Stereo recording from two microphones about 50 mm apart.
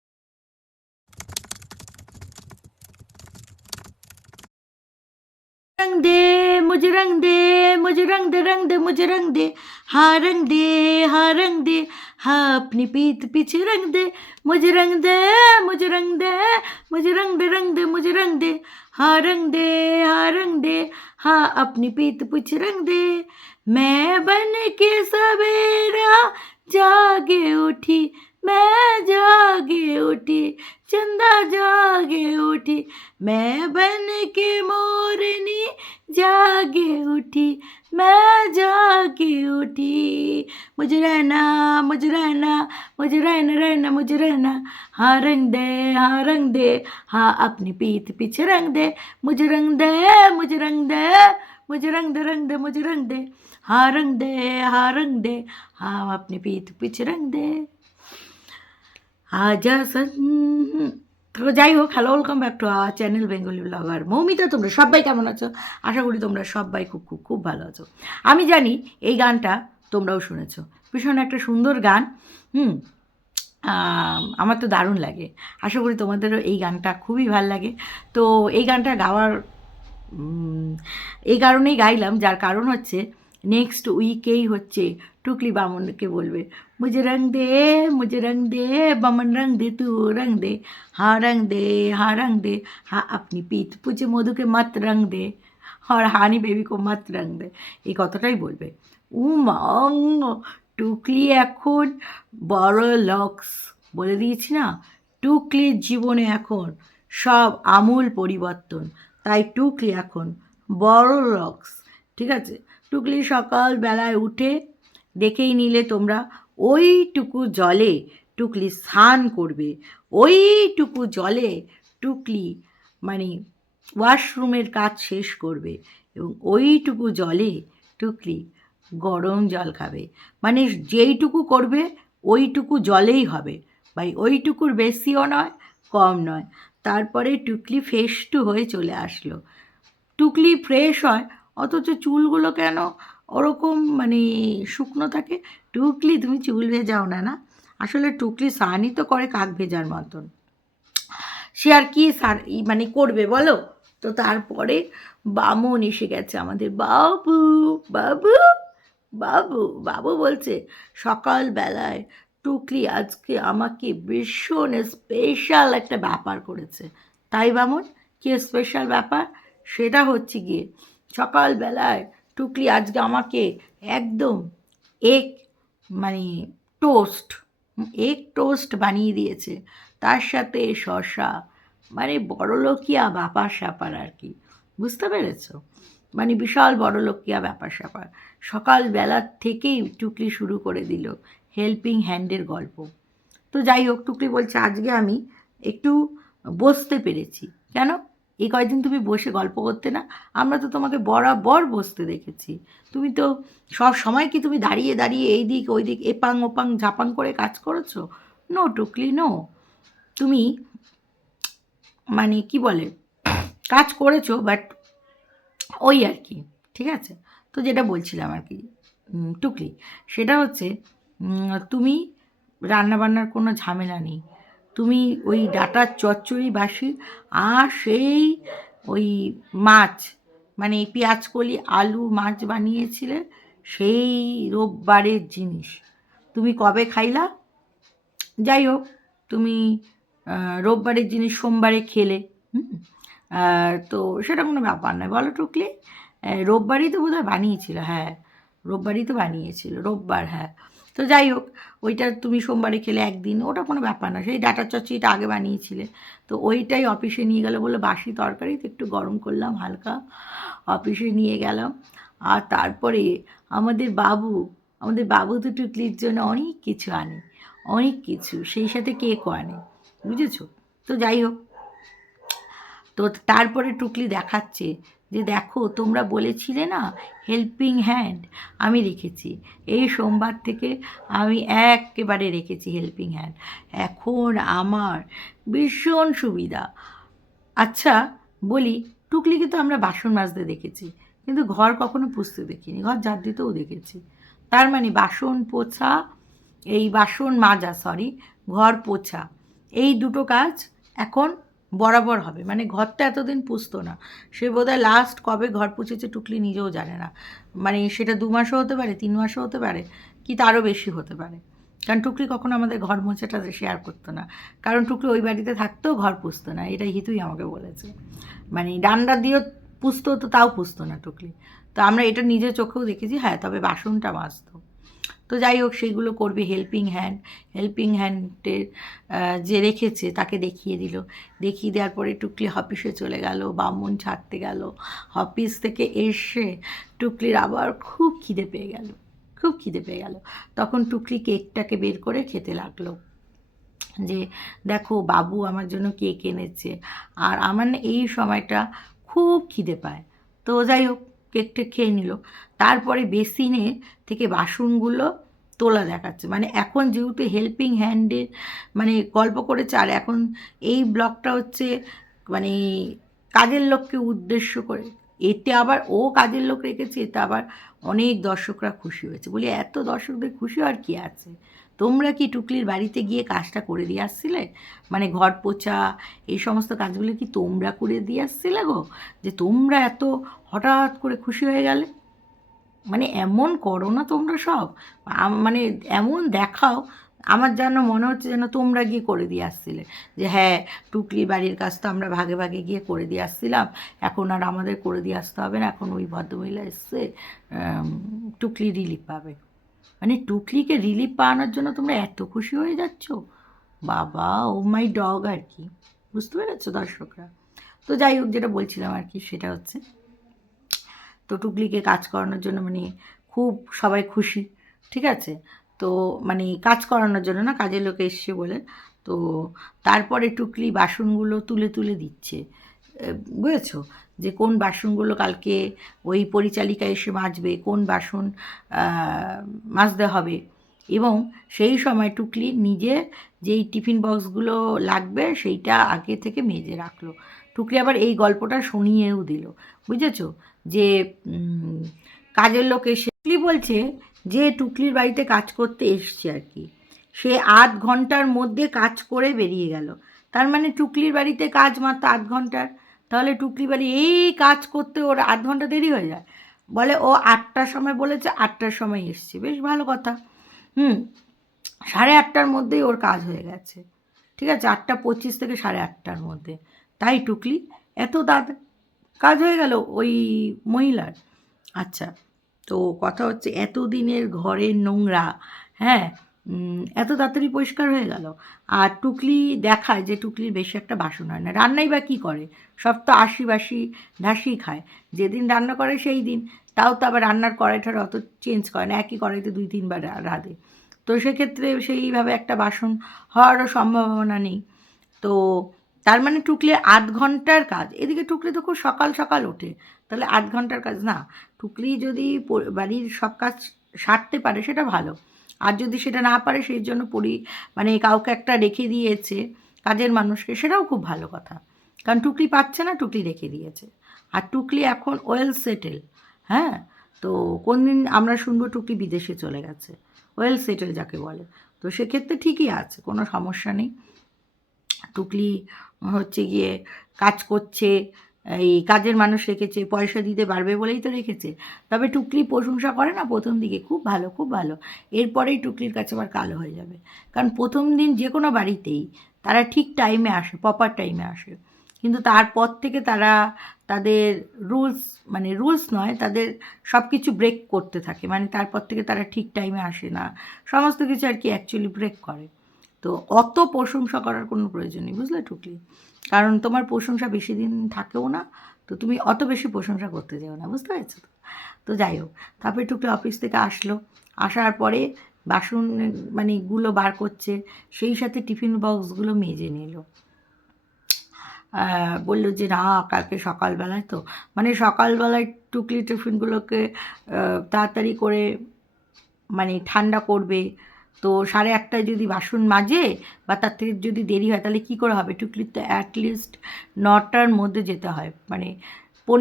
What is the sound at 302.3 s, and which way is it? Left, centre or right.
Speech, centre.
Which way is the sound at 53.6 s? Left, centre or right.
Right.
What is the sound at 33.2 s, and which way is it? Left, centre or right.
Female singing, centre.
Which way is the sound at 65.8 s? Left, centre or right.
Right.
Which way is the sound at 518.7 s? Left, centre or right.
Right.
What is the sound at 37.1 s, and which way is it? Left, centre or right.
Female singing, right.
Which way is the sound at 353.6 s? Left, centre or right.
Right.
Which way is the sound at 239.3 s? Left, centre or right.
Right.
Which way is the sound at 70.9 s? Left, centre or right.
Right.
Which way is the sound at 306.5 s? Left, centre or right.
Centre.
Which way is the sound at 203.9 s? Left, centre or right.
Centre.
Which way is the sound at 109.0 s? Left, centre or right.
Right.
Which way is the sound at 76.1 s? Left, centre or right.
Right.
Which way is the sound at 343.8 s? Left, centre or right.
Right.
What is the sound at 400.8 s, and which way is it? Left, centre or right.
Speech, right.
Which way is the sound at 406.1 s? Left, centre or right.
Right.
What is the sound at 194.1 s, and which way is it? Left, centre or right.
A woman's voice, right.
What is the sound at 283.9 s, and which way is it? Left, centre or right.
Speech, centre.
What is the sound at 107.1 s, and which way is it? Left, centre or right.
Speech, right.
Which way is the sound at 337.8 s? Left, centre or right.
Right.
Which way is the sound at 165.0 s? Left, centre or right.
Right.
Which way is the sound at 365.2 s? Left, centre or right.
Right.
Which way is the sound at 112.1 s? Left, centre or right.
Right.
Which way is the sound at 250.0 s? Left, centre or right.
Right.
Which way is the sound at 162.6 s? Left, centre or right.
Right.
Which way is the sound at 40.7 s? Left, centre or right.
Centre.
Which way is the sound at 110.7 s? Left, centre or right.
Right.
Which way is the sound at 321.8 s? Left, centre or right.
Centre.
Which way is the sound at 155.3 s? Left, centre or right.
Right.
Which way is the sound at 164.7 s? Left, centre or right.
Right.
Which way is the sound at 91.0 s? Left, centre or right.
Centre.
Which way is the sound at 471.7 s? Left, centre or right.
Centre.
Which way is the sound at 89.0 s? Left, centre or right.
Right.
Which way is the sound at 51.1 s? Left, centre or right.
Centre.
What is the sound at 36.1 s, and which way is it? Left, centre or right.
Speech, right.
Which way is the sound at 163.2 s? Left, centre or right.
Right.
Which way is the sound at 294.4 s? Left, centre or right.
Right.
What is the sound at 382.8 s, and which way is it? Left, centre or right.
Speech, right.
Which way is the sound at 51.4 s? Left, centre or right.
Right.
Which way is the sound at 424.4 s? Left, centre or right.
Right.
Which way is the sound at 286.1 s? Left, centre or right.
Right.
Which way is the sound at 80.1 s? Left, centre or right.
Right.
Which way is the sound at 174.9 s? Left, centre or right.
Right.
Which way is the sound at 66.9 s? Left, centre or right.
Right.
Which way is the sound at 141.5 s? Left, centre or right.
Right.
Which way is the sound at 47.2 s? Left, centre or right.
Right.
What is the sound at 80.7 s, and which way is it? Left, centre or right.
A woman's voice, right.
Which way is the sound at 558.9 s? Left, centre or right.
Right.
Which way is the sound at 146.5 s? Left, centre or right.
Centre.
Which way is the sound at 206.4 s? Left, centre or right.
Right.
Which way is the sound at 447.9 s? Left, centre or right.
Right.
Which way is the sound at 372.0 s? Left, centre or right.
Centre.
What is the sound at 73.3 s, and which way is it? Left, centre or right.
Speech, right.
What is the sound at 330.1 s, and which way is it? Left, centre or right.
Speech, right.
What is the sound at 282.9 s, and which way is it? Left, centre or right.
A woman's voice, right.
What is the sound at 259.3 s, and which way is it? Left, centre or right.
Speech, right.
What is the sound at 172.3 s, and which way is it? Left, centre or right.
Speech, right.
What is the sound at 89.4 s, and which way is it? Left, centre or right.
A woman's voice, right.